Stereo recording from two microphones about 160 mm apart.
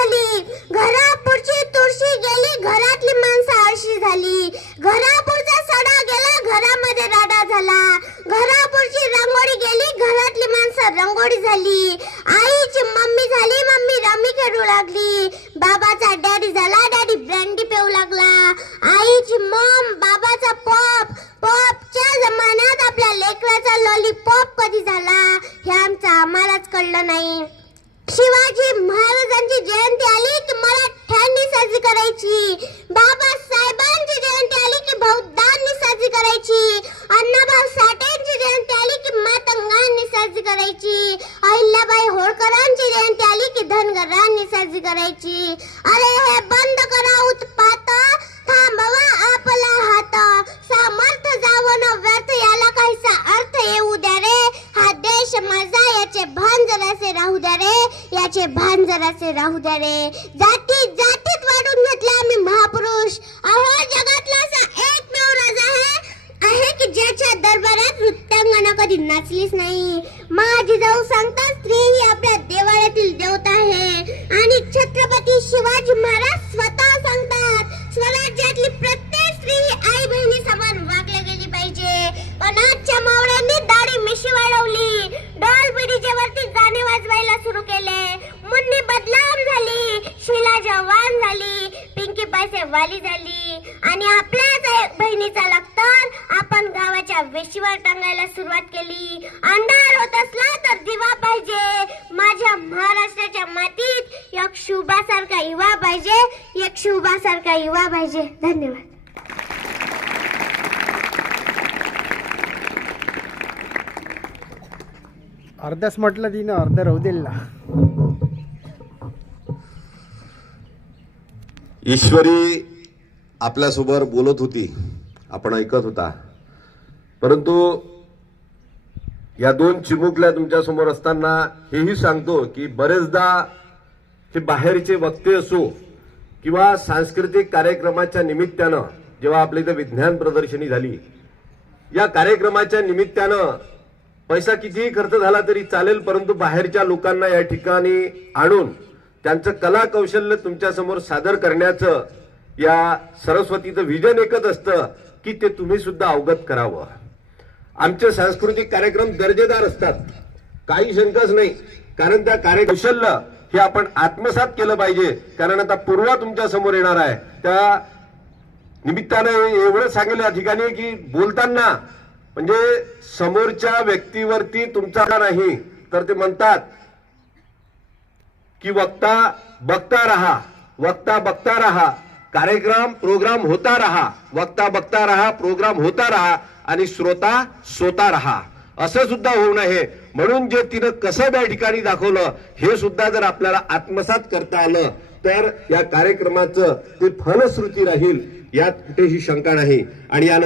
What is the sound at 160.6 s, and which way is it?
A man's voice, 35° left (ahead or behind).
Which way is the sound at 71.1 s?
20° right (ahead or behind).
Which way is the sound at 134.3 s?
10° left (ahead or behind).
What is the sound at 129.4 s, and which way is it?
A man's voice, 10° left (ahead or behind).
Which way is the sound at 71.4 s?
40° right (ahead or behind).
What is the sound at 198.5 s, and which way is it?
A man's voice, 60° left (ahead or behind).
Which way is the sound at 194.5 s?
60° left (ahead or behind).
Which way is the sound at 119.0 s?
15° left (ahead or behind).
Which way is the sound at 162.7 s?
Centre (ahead or behind).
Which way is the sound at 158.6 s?
50° left (ahead or behind).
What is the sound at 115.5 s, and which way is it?
Speech, 15° left (ahead or behind).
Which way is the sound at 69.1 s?
25° left (ahead or behind).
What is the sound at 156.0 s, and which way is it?
Speech, 10° left (ahead or behind).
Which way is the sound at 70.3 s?
Centre (ahead or behind).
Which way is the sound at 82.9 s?
10° left (ahead or behind).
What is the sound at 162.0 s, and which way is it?
A man's voice, 70° left (ahead or behind).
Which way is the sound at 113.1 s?
35° left (ahead or behind).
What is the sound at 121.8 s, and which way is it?
A man's voice, 10° left (ahead or behind).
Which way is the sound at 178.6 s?
5° left (ahead or behind).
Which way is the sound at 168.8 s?
5° left (ahead or behind).